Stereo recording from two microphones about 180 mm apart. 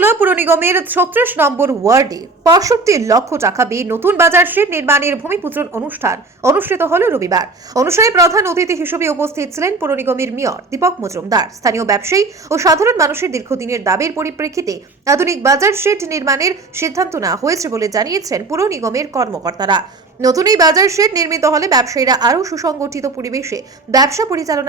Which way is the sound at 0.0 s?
10° right (ahead or behind).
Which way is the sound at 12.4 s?
15° right (ahead or behind).